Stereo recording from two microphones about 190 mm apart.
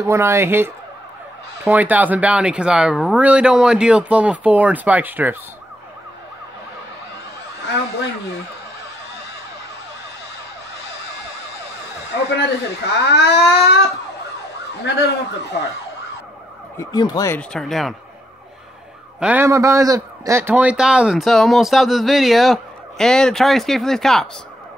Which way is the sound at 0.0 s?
15° right (ahead or behind).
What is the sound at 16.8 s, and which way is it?
Emergency vehicle, 20° left (ahead or behind).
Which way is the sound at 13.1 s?
60° left (ahead or behind).